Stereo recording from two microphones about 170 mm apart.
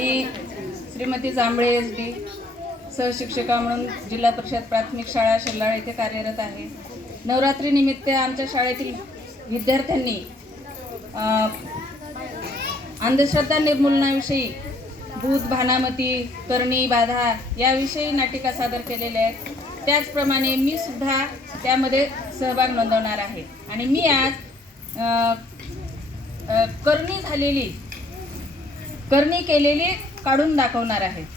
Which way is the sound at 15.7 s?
20° right (ahead or behind).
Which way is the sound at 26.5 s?
15° right (ahead or behind).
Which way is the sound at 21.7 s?
15° right (ahead or behind).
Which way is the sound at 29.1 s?
15° right (ahead or behind).